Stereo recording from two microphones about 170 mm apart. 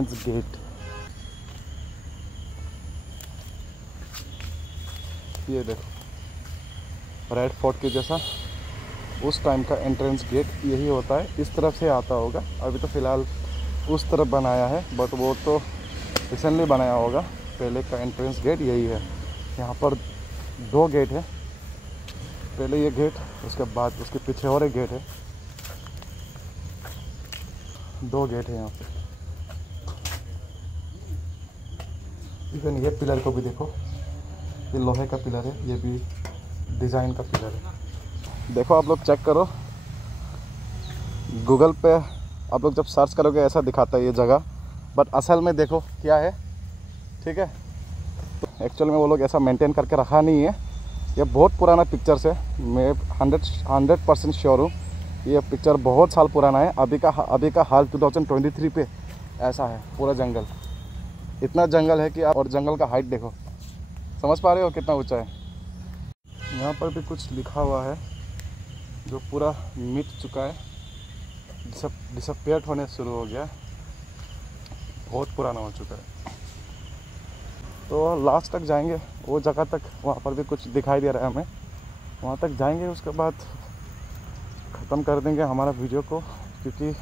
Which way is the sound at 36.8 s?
15° left (ahead or behind).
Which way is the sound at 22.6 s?
10° left (ahead or behind).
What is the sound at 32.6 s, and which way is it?
Speech, 15° left (ahead or behind).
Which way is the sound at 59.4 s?
10° left (ahead or behind).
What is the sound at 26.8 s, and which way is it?
Walk, 15° left (ahead or behind).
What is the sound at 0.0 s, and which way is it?
Speech, centre (ahead or behind).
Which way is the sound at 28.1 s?
15° left (ahead or behind).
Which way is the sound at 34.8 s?
15° left (ahead or behind).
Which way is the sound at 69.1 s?
Centre (ahead or behind).